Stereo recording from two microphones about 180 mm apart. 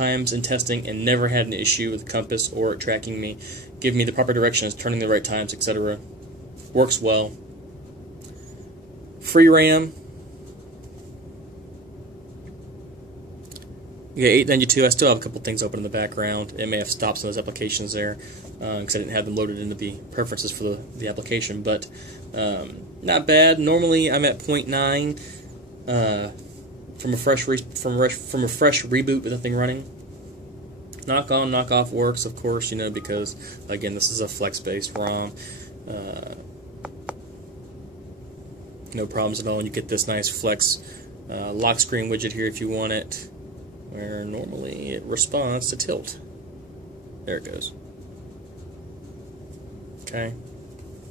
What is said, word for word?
times in testing and never had an issue with the compass or tracking me, give me the proper directions, turning the right times, et cetera. Works well. Free RAM. Yeah, eight ninety-two. I still have a couple things open in the background. It may have stopped some of those applications there because uh, I didn't have them loaded into the preferences for the, the application, but um, not bad. Normally I'm at zero point nine uh, from a fresh re from a from a fresh reboot with nothing running. Knock on, knock off works, of course, you know, because again this is a flex-based ROM. Uh, no problems at all. And you get this nice flex uh, lock screen widget here if you want it, where normally it responds to tilt. There it goes. Okay.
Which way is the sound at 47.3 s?
55° right (ahead or behind).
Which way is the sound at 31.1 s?
55° right (ahead or behind).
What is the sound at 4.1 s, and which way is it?
Speech, 55° right (ahead or behind).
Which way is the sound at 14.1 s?
55° right (ahead or behind).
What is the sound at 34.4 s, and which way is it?
Speech, 60° right (ahead or behind).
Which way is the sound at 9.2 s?
55° right (ahead or behind).